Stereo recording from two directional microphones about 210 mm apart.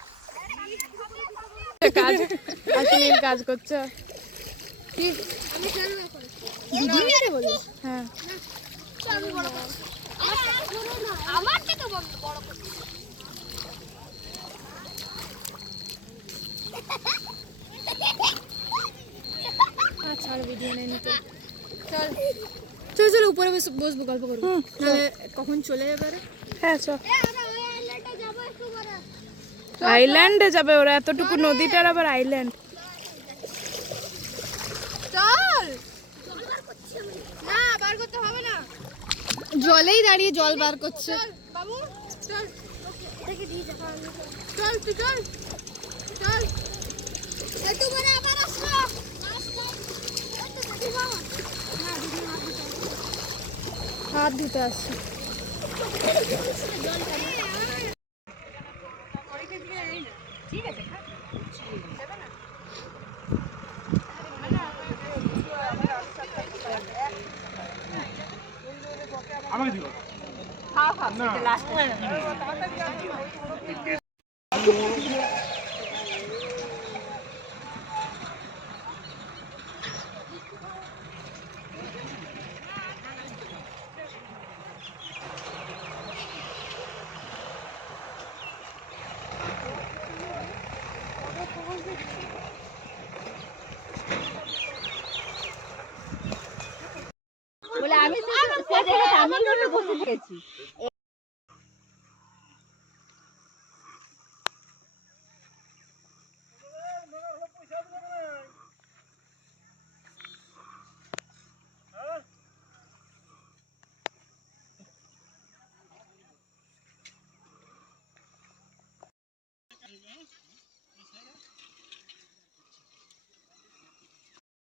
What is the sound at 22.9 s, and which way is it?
Speech, 60° right (ahead or behind).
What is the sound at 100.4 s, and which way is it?
Speech, 30° right (ahead or behind).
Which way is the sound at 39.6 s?
45° left (ahead or behind).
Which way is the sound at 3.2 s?
5° right (ahead or behind).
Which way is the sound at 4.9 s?
50° right (ahead or behind).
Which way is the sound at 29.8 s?
5° right (ahead or behind).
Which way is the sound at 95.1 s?
20° left (ahead or behind).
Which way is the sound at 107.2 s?
40° right (ahead or behind).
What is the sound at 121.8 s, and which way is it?
Dishes, 30° right (ahead or behind).